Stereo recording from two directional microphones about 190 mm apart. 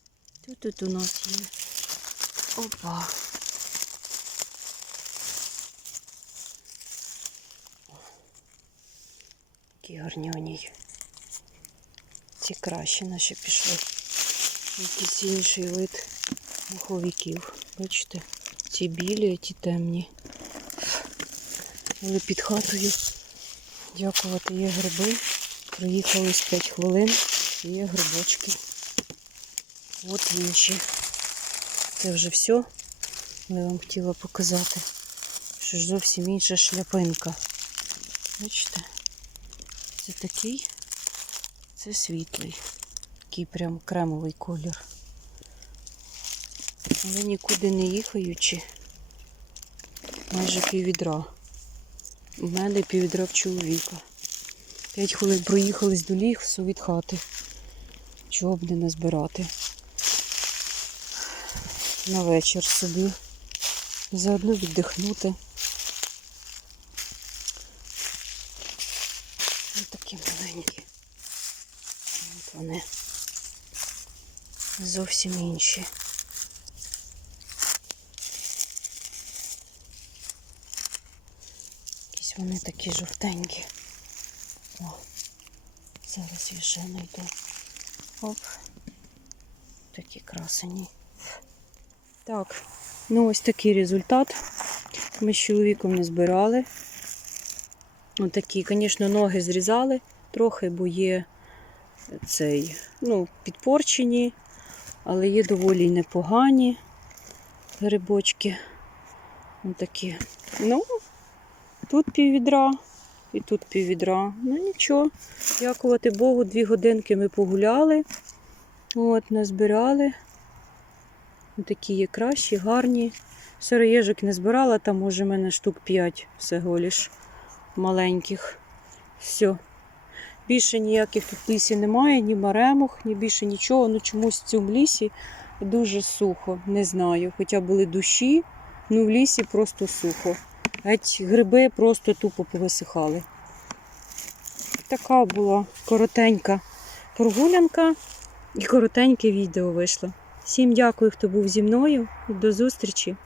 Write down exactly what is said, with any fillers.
Що тут у нас є? Опа. Які гарні у ній. Ці краще наші пішли. Якийсь інший вид моховиків. Бачите? Ці білі, ті темні. Але під хатою, дякувати, є гриби. Приїхали з п'ять хвилин, є грибочки. От інші. Це вже все. Я вам хотіла показати, що ж зовсім інша шляпинка. Бачите? Це такий, це світлий. Такий прям кремовий колір. Але нікуди не їхаючи, майже піввідра. У мене піввідра в чоловіка. П'ять хвилин проїхались до лісу від хати. Чого б не назбирати. На вечір собі. Заодно віддихнути. Ось такі маленькі. От вони. Зовсім інші. Якісь вони такі жовтенькі. О, зараз я ще знайду. Оп. Такі красені. Так, ну ось такий результат. Ми з чоловіком не збирали. Ось такі, звісно, ноги зрізали трохи, бо є цей, ну, підпорчені, але є доволі непогані грибочки. Ось такі. Ну, тут піввідра і тут піввідра. Ну нічого, дякувати Богу, дві годинки ми погуляли. От, назбирали. Ось такі є кращі, гарні. Сироїжок не збирала, там може в мене штук п'ять всього лиш маленьких. Все. Більше ніяких тут в лісі немає, ні маремок, ні більше нічого. Ну чомусь в цьому лісі дуже сухо, не знаю. Хоча були дощі, ну в лісі просто сухо. Геть гриби просто тупо повисихали. Така була коротенька прогулянка і коротеньке відео вийшло. Всім дякую, хто був зі мною. До зустрічі!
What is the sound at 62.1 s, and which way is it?
Speech, 15° right (ahead or behind).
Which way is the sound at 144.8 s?
10° left (ahead or behind).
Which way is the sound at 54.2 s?
35° right (ahead or behind).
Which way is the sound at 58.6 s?
20° right (ahead or behind).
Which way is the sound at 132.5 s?
60° left (ahead or behind).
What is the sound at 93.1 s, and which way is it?
Speech, 15° left (ahead or behind).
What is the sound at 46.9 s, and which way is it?
Speech, 30° right (ahead or behind).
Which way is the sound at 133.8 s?
20° left (ahead or behind).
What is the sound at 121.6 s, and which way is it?
Speech, 10° left (ahead or behind).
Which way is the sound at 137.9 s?
50° left (ahead or behind).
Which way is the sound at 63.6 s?
Centre (ahead or behind).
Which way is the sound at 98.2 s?
10° left (ahead or behind).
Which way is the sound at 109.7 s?
5° left (ahead or behind).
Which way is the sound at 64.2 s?
15° right (ahead or behind).